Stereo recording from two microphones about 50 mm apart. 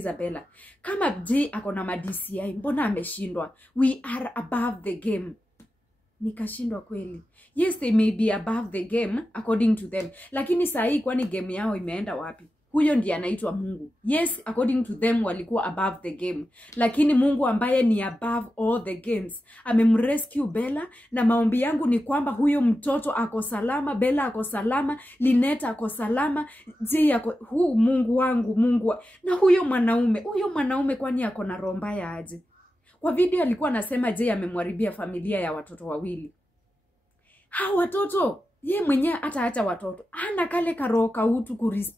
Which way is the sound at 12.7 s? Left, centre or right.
Left.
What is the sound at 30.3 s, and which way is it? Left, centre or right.
A woman's voice, centre.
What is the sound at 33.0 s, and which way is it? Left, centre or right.
Speech, left.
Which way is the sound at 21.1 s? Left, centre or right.
Left.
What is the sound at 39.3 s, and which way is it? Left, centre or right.
Speech, left.